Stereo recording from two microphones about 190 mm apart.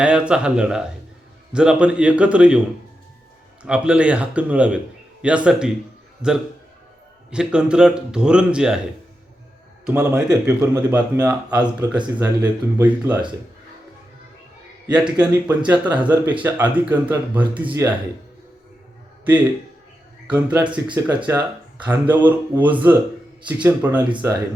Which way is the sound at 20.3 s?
10° right (ahead or behind).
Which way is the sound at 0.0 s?
5° right (ahead or behind).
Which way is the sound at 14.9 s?
5° right (ahead or behind).